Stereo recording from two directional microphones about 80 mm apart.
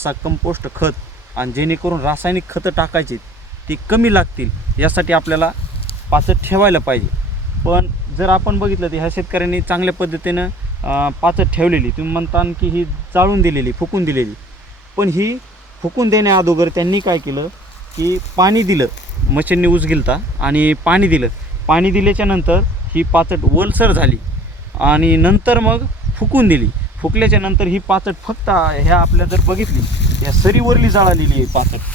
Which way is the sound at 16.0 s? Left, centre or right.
Right.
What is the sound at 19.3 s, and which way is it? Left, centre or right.
Speech, right.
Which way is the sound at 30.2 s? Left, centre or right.
Right.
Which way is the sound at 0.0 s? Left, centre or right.
Right.